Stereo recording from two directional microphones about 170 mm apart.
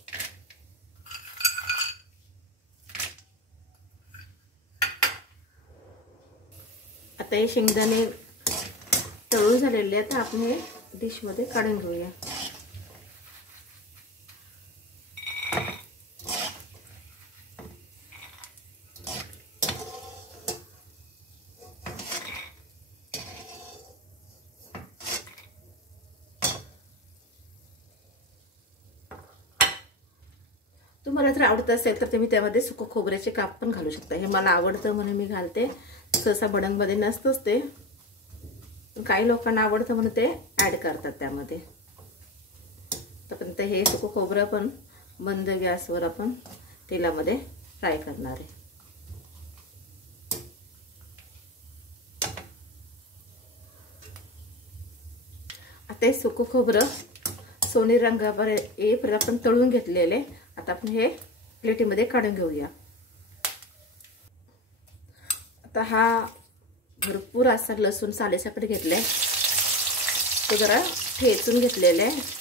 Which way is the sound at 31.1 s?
75° left (ahead or behind).